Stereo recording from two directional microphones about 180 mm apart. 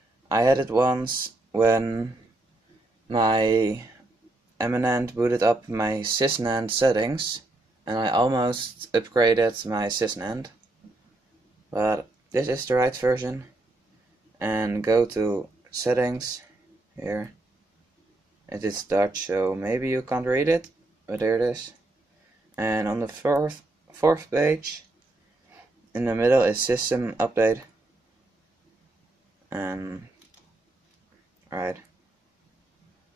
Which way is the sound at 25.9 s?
15° right (ahead or behind).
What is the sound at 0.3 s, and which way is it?
Speech, 20° right (ahead or behind).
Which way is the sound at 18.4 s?
20° right (ahead or behind).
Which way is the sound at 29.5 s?
15° right (ahead or behind).